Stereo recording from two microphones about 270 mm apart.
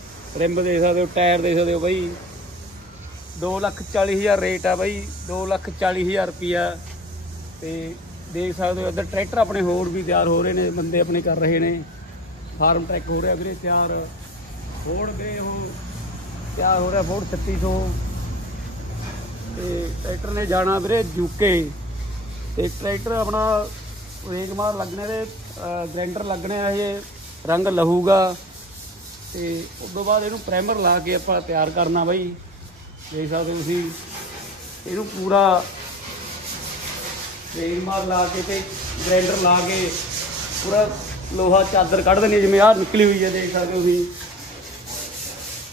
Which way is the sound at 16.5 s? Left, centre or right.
Left.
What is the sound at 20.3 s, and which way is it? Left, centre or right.
Speech, centre.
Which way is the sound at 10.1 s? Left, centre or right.
Left.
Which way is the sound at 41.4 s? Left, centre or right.
Left.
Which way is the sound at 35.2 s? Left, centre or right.
Centre.